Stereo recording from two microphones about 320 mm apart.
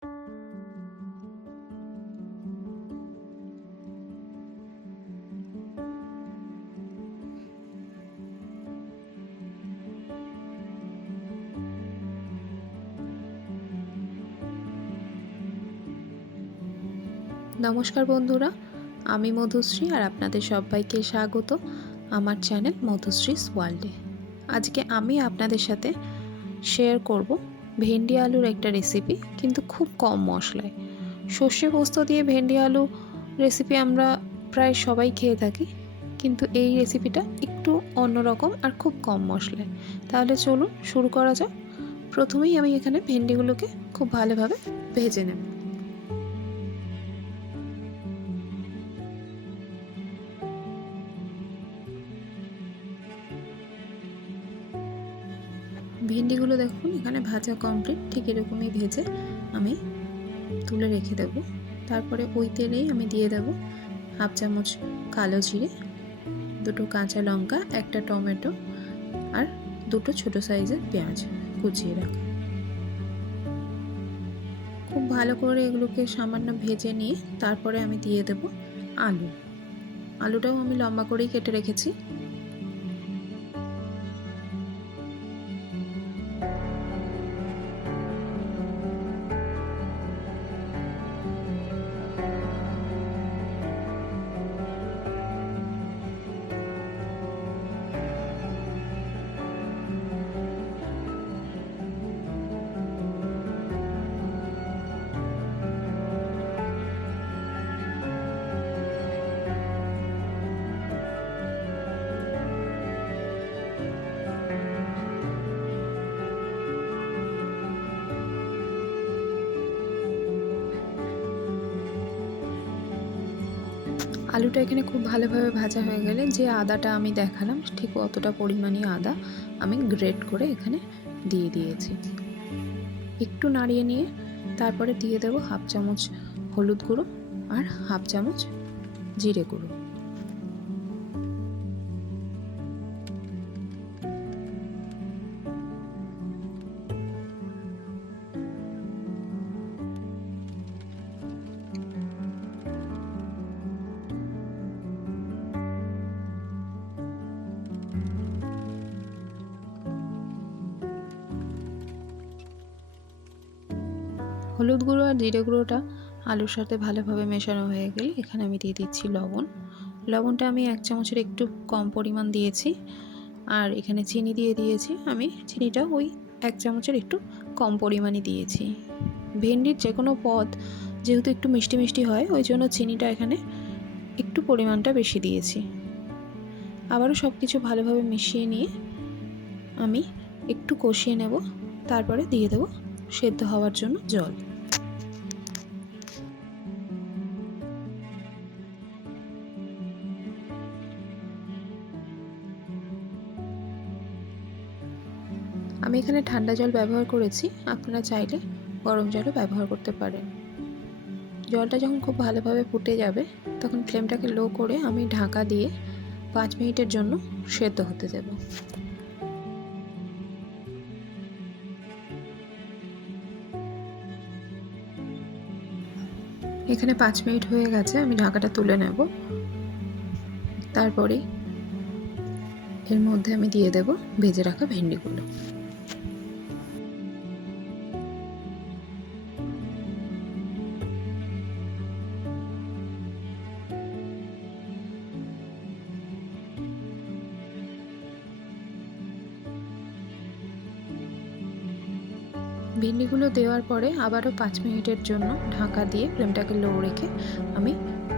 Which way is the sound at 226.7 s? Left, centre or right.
Right.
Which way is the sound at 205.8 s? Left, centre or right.
Right.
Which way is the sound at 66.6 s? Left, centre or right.
Right.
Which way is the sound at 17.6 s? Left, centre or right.
Right.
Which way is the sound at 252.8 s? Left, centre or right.
Right.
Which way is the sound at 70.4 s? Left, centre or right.
Right.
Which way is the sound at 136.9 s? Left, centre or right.
Right.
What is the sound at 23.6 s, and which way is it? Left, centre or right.
Speech, right.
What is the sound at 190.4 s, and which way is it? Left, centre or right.
A woman's voice, right.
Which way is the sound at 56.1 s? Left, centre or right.
Right.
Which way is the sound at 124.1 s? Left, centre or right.
Right.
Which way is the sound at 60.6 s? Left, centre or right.
Right.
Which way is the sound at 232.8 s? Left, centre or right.
Right.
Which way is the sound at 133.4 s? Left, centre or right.
Right.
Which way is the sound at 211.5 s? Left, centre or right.
Right.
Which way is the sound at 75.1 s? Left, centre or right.
Right.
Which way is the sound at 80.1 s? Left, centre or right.
Right.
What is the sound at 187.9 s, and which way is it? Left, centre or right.
A woman's voice, right.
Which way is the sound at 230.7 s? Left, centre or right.
Right.